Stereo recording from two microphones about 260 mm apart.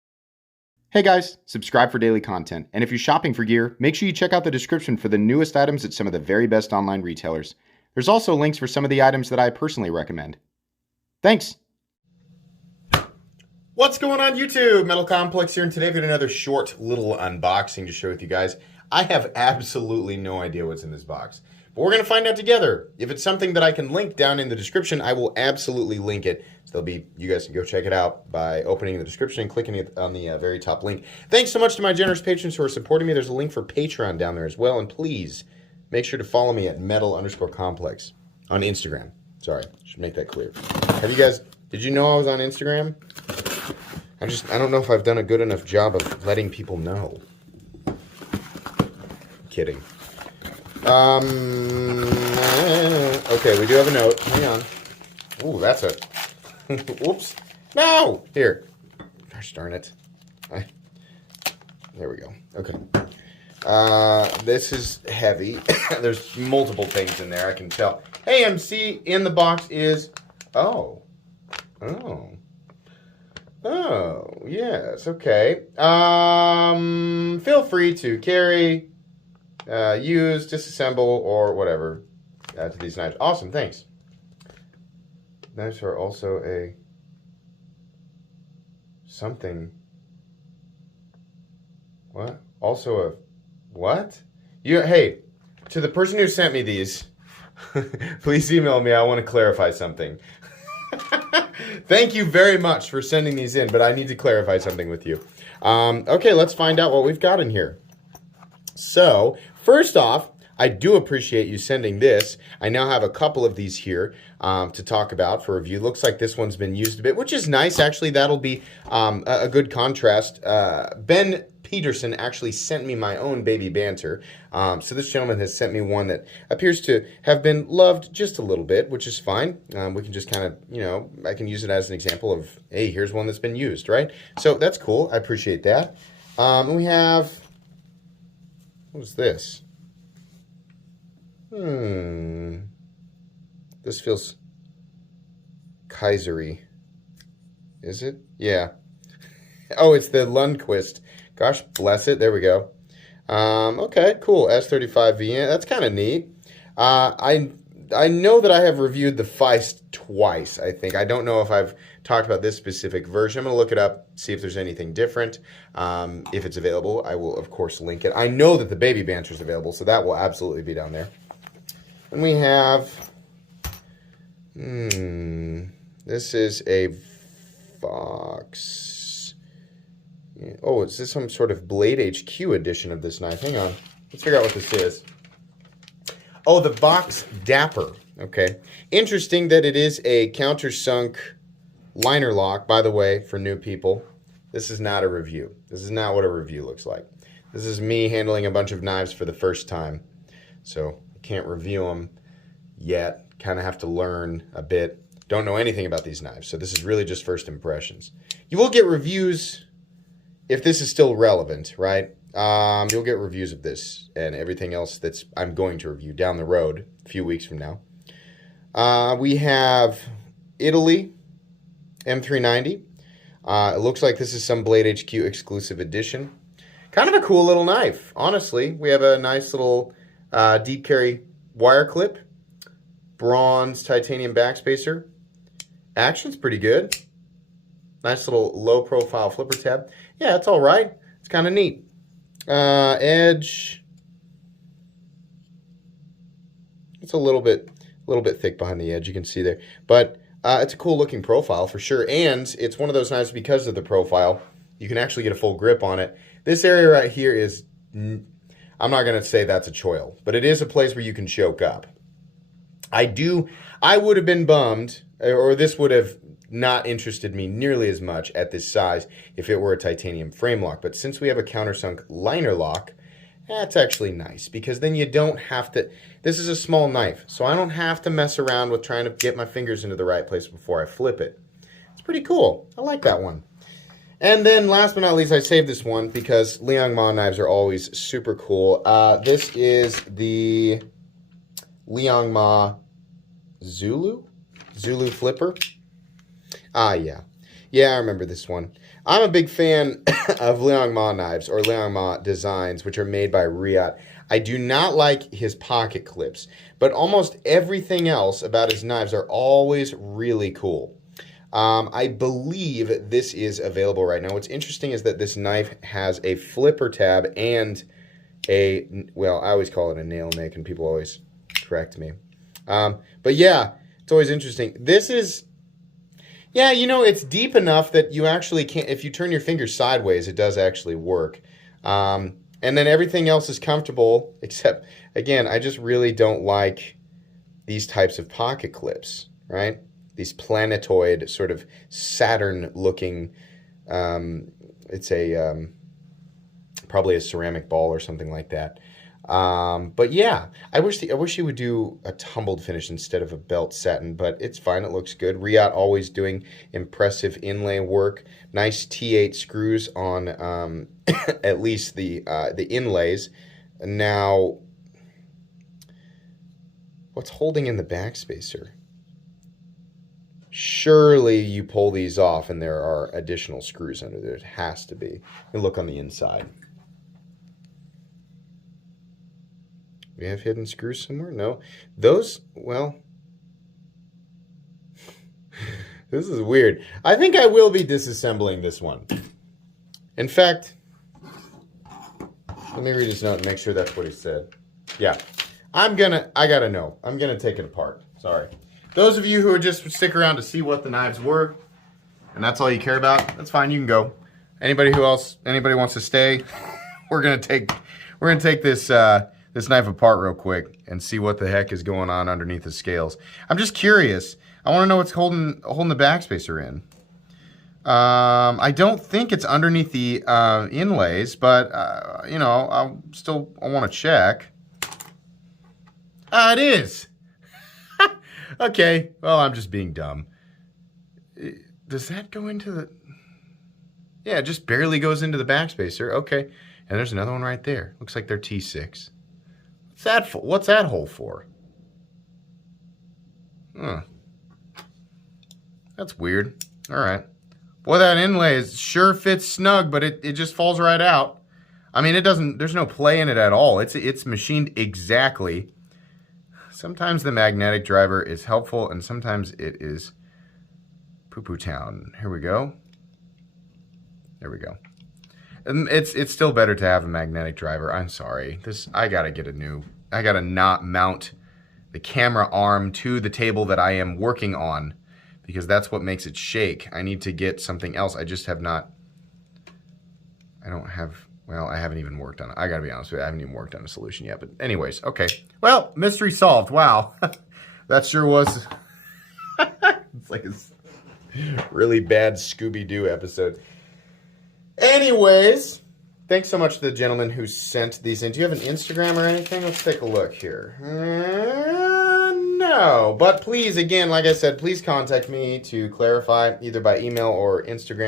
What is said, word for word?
Hey guys, subscribe for daily content, and if you're shopping for gear, make sure you check out the description for the newest items at some of the very best online retailers. There's also links for some of the items that I personally recommend. Thanks! What's going on YouTube? Metal Complex here, and today I've got another short little unboxing to share with you guys. I have absolutely no idea what's in this box, but we're going to find out together. If it's something that I can link down in the description, I will absolutely link it. So there'll be, you guys can go check it out by opening the description and clicking it on the uh, very top link. Thanks so much to my generous patrons who are supporting me. There's a link for Patreon down there as well, and please make sure to follow me at metal underscore complex on Instagram. Sorry, should make that clear. Have you guys, did you know I was on Instagram? I just, I don't know if I've done a good enough job of letting people know. Kidding. Um, okay, we do have a note. Hang on. Ooh, that's a... Whoops. No! Here. Gosh darn it. I, there we go. Okay. Uh, this is heavy. There's multiple things in there, I can tell. Hey, M C, in the box is... Oh. Oh. Oh, yes, okay. Um, feel free to carry, uh, use, disassemble, or whatever uh, to these knives. Awesome, thanks. Knives are also a something. What? Also a what? You hey, to the person who sent me these, please email me. I want to clarify something. Thank you very much for sending these in, but I need to clarify something with you. Um, okay, let's find out what we've got in here. So, first off, I do appreciate you sending this. I now have a couple of these here um, to talk about for review. Looks like this one's been used a bit, which is nice. Actually, that'll be um, a, a good contrast. Uh, Ben Peterson actually sent me my own baby banter. Um, so this gentleman has sent me one that appears to have been loved just a little bit, which is fine. Um, we can just kind of, you know, I can use it as an example of, hey, here's one that's been used, right? So that's cool. I appreciate that. Um, and we have, what is this? Hmm. This feels Kaiser-y. Is it? Yeah. Oh, it's the Lundquist. Gosh bless it. There we go. Um, okay, cool. S thirty-five V N. That's kind of neat. Uh, I I know that I have reviewed the Feist twice, I think. I don't know if I've talked about this specific version. I'm going to look it up, see if there's anything different. Um, if it's available, I will, of course, link it. I know that the Baby Banter is available, so that will absolutely be down there. And we have... Hmm... This is a Fox... Oh, is this some sort of Blade H Q edition of this knife? Hang on. Let's figure out what this is. Oh, the Vox Dapper. Okay. Interesting that it is a countersunk liner lock, by the way, for new people. This is not a review. This is not what a review looks like. This is me handling a bunch of knives for the first time. So I can't review them yet. Kind of have to learn a bit. Don't know anything about these knives. So this is really just first impressions. You will get reviews... if this is still relevant, right, um, you'll get reviews of this and everything else that's I'm going to review down the road a few weeks from now. Uh, we have Italy M three ninety. Uh, it looks like this is some Blade H Q exclusive edition. Kind of a cool little knife, honestly. We have a nice little uh, deep carry wire clip, bronze titanium backspacer. Action's pretty good. Nice little low-profile flipper tab. Yeah, it's all right. It's kind of neat. Uh, edge. It's a little bit, a little bit thick behind the edge. You can see there, but uh, it's a cool-looking profile for sure. And it's one of those knives because of the profile. You can actually get a full grip on it. This area right here is. I'm not going to say that's a choil, but it is a place where you can choke up. I do, I would have been bummed, or this would have not interested me nearly as much at this size if it were a titanium frame lock. But since we have a countersunk liner lock, that's actually nice, because then you don't have to, this is a small knife, so I don't have to mess around with trying to get my fingers into the right place before I flip it. It's pretty cool. I like that one. And then last but not least, I saved this one because Liang Ma knives are always super cool. Uh, this is the Liang Ma Zulu? Zulu Flipper? Ah, yeah. Yeah, I remember this one. I'm a big fan of Liang Ma knives, or Liang Ma designs, which are made by Riyadh. I do not like his pocket clips, but almost everything else about his knives are always really cool. Um, I believe this is available right now. What's interesting is that this knife has a flipper tab and a, well, I always call it a nail nick, and people always correct me. Um, but yeah, it's always interesting. This is, yeah, you know, it's deep enough that you actually can't, if you turn your finger sideways, it does actually work. Um, and then everything else is comfortable, except, again, I just really don't like these types of pocket clips, right? These planetoid, sort of Saturn-looking, um, it's a, um, probably a ceramic ball or something like that. Um, but yeah, I wish the, I wish he would do a tumbled finish instead of a belt satin, but it's fine. It looks good. Riyadh always doing impressive inlay work. Nice T eight screws on um, at least the uh, the inlays. Now, what's holding in the backspacer? Surely you pull these off and there are additional screws under there. It has to be. And look on the inside. We have hidden screws somewhere? No. Those, well, this is weird. I think I will be disassembling this one. In fact, let me read his note and make sure that's what he said. Yeah. I'm gonna, I gotta know. I'm gonna take it apart. Sorry. Those of you who would just stick around to see what the knives were, and that's all you care about, that's fine, you can go. Anybody who else, anybody wants to stay, we're gonna take, we're gonna take this, uh, this knife apart real quick and see what the heck is going on underneath the scales. I'm just curious. I want to know what's holding holding the backspacer in. Um, I don't think it's underneath the uh, inlays, but uh, you know, I still I want to check. Ah, it is. Okay. Well, I'm just being dumb. Does that go into the? Yeah, it just barely goes into the backspacer. Okay, and there's another one right there. Looks like they're T six. What's that for? What's that hole for? Huh. That's weird. All right. Boy, that inlay is sure fits snug, but it, it just falls right out. I mean, it doesn't, there's no play in it at all. It's, it's machined exactly. Sometimes the magnetic driver is helpful, and sometimes it is poo-poo town. Here we go. There we go. And it's it's still better to have a magnetic driver. I'm sorry. This I gotta get a new. I gotta not mount the camera arm to the table that I am working on, because that's what makes it shake. I need to get something else. I just have not. I don't have. Well, I haven't even worked on it. I gotta be honest with you. I haven't even worked on a solution yet. But anyways, okay. Well, mystery solved. Wow, that sure was. It's like a really bad Scooby-Doo episode. Anyways, thanks so much to the gentleman who sent these in. Do you have an Instagram or anything? Let's take a look here. Uh, no, but please, again, like I said, please contact me to clarify either by email or Instagram.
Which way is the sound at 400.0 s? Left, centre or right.
Centre.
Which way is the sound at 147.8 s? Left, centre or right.
Centre.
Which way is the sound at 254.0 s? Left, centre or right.
Centre.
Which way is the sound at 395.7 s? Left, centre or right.
Centre.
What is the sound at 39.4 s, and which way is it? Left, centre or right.
Speech, centre.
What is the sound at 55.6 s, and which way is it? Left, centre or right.
Speech, centre.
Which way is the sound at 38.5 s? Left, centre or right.
Right.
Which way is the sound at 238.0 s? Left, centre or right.
Centre.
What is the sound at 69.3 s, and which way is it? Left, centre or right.
Speech, centre.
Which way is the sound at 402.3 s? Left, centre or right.
Centre.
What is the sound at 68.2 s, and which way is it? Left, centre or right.
Speech, centre.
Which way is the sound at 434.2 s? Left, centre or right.
Centre.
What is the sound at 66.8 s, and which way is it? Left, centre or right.
Speech, left.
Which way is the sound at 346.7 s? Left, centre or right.
Centre.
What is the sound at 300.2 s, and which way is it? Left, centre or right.
Speech, centre.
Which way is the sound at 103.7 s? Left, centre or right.
Centre.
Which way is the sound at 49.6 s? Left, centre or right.
Centre.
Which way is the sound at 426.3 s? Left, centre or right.
Centre.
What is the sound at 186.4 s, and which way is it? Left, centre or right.
Speech, centre.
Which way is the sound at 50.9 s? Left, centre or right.
Centre.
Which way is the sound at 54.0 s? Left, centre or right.
Left.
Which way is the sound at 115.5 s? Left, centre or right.
Centre.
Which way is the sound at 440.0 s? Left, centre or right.
Centre.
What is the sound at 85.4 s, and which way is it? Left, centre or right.
Speech, centre.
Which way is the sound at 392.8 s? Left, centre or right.
Centre.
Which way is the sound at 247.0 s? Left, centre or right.
Centre.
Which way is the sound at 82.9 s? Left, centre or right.
Centre.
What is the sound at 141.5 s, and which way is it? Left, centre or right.
Speech, centre.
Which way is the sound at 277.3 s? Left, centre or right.
Centre.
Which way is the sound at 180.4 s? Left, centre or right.
Centre.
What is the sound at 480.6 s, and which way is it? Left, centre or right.
Speech, centre.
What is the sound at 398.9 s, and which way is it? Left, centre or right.
Speech, centre.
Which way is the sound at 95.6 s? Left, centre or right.
Centre.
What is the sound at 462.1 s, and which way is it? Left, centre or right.
Speech, centre.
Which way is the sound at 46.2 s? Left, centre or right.
Centre.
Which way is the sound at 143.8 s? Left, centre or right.
Centre.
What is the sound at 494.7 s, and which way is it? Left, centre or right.
Howl, centre.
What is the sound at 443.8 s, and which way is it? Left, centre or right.
Speech, centre.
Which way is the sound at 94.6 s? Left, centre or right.
Centre.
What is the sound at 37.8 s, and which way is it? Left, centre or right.
Speech, centre.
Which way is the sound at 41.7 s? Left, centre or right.
Centre.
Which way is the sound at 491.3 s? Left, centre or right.
Centre.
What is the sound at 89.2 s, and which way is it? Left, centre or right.
Speech, centre.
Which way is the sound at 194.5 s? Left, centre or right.
Centre.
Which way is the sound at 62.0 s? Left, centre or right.
Centre.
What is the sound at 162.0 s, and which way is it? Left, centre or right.
Speech, centre.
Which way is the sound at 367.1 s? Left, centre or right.
Centre.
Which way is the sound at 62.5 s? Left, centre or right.
Centre.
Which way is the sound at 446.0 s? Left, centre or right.
Centre.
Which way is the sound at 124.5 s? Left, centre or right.
Centre.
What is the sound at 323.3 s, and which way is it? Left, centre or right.
Speech, centre.